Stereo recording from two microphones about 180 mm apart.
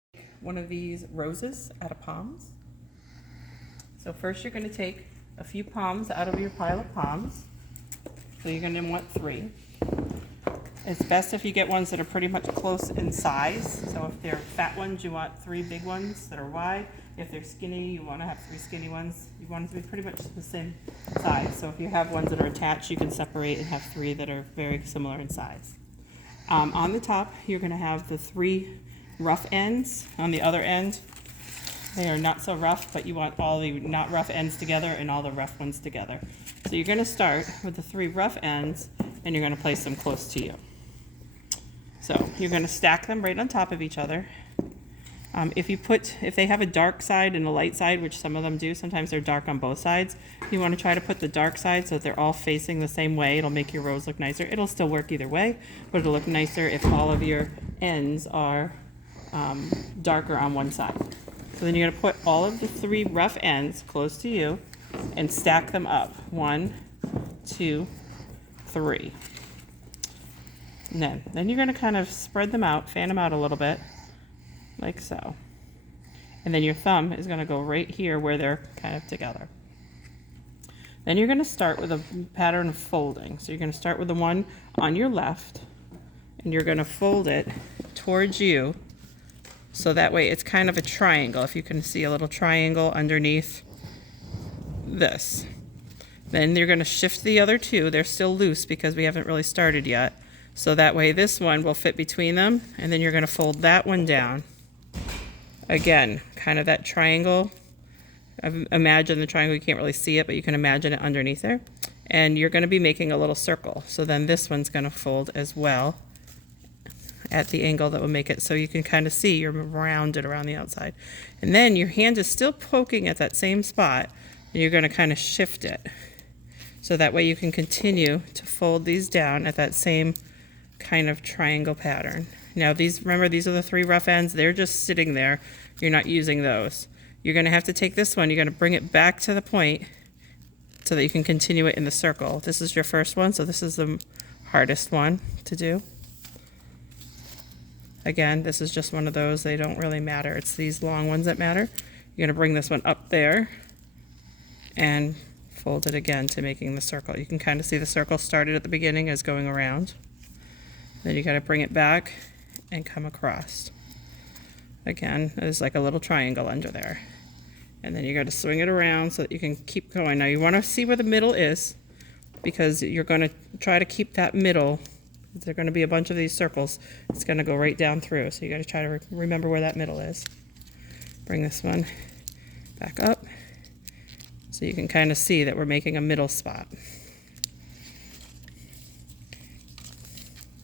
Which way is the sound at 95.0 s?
70° left (ahead or behind).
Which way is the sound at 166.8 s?
60° left (ahead or behind).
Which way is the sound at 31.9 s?
35° left (ahead or behind).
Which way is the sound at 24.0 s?
35° left (ahead or behind).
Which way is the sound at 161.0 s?
65° left (ahead or behind).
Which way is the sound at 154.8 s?
60° left (ahead or behind).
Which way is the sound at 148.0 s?
65° left (ahead or behind).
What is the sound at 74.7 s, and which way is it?
Speech, 35° left (ahead or behind).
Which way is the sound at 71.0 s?
30° left (ahead or behind).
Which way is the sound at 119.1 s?
65° left (ahead or behind).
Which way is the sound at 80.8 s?
30° left (ahead or behind).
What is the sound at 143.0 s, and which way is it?
Speech, 65° left (ahead or behind).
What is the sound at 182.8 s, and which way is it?
Dog, 60° left (ahead or behind).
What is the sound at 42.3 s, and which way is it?
Speech, 45° left (ahead or behind).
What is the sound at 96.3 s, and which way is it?
A man's voice, 65° left (ahead or behind).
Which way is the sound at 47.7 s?
45° left (ahead or behind).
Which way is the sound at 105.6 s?
60° left (ahead or behind).